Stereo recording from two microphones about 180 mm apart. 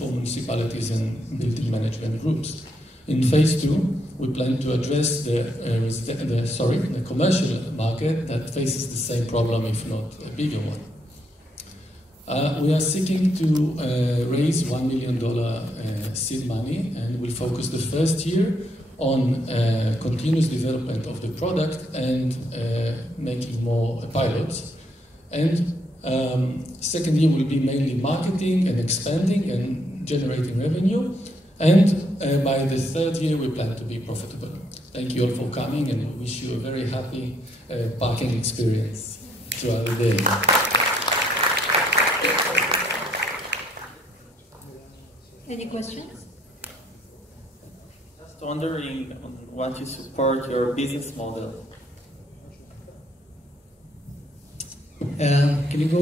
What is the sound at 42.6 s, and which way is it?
Applause, 70° right (ahead or behind).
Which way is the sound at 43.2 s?
75° right (ahead or behind).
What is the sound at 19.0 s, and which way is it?
A man's voice, 35° left (ahead or behind).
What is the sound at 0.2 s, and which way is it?
A man's voice, 35° left (ahead or behind).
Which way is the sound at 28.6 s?
35° left (ahead or behind).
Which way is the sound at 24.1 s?
35° left (ahead or behind).